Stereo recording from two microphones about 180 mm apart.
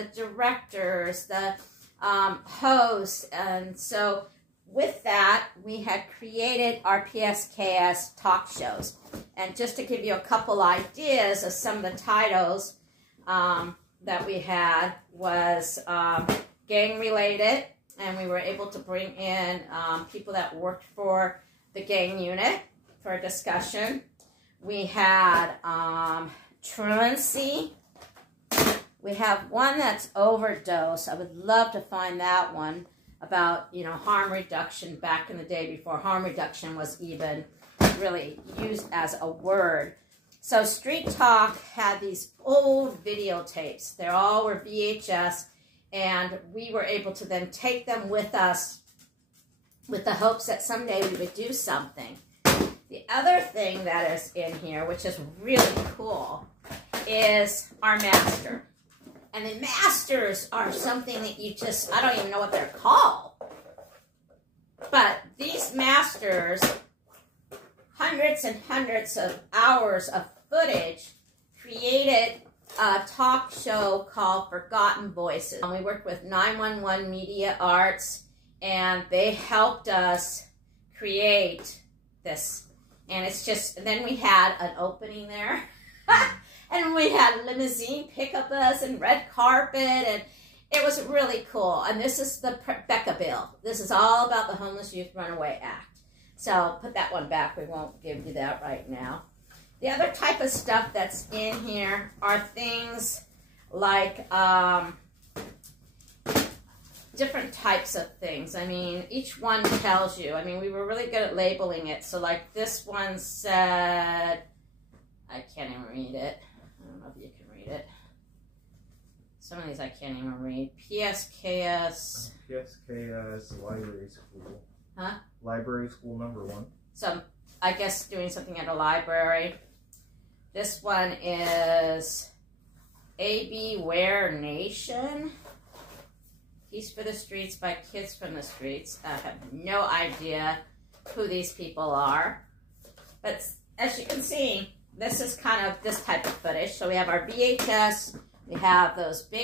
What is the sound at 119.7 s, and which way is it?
A woman's voice, 15° right (ahead or behind).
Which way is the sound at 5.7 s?
20° right (ahead or behind).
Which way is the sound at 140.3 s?
20° right (ahead or behind).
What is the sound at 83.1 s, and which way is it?
Speech, 20° right (ahead or behind).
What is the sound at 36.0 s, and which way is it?
A woman's voice, 20° right (ahead or behind).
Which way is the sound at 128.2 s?
15° right (ahead or behind).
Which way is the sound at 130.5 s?
15° right (ahead or behind).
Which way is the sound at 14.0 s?
15° right (ahead or behind).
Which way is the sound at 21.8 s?
20° right (ahead or behind).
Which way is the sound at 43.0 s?
15° right (ahead or behind).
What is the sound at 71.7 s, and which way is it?
A woman's voice, 20° right (ahead or behind).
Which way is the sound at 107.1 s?
15° right (ahead or behind).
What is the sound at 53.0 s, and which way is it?
A woman's voice, 15° right (ahead or behind).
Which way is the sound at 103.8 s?
15° right (ahead or behind).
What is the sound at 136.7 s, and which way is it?
Speech, 15° right (ahead or behind).